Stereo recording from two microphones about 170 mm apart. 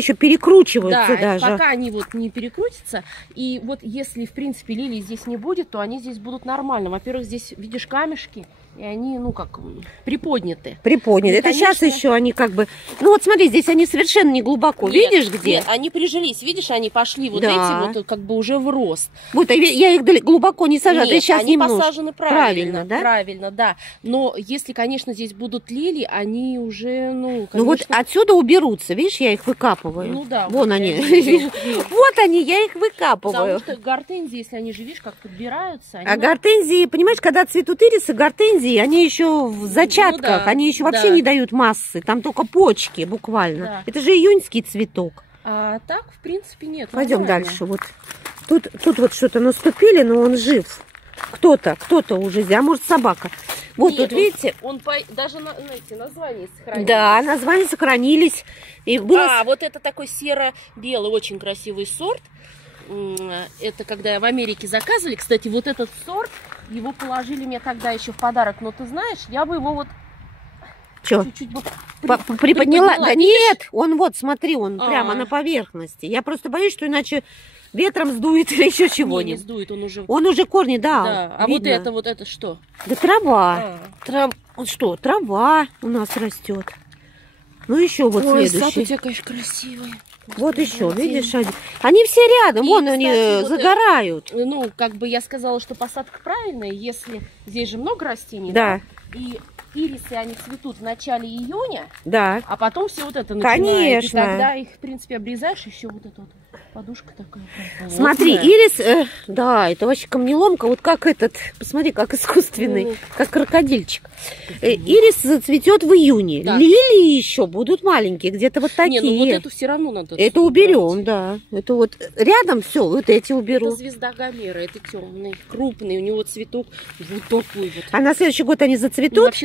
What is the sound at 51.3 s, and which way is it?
Speech, 10° right (ahead or behind).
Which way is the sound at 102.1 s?
5° right (ahead or behind).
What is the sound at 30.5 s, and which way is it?
Speech, 5° right (ahead or behind).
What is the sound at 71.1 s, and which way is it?
Speech, 5° right (ahead or behind).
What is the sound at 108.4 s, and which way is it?
Speech, 10° right (ahead or behind).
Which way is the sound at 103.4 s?
10° right (ahead or behind).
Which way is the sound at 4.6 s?
30° right (ahead or behind).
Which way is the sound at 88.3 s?
55° right (ahead or behind).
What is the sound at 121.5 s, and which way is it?
Speech, 25° right (ahead or behind).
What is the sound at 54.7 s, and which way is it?
Speech, 25° left (ahead or behind).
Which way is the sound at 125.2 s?
55° right (ahead or behind).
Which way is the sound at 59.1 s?
45° right (ahead or behind).